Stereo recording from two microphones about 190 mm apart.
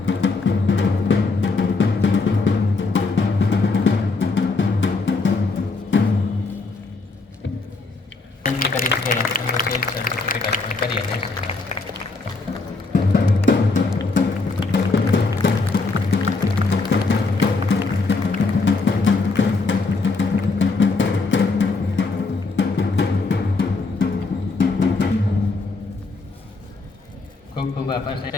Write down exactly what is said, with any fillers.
ખૂબ ખૂબ આભાર સાહેબ.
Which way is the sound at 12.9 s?
40° left (ahead or behind).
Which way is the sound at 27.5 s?
25° left (ahead or behind).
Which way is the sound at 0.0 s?
75° left (ahead or behind).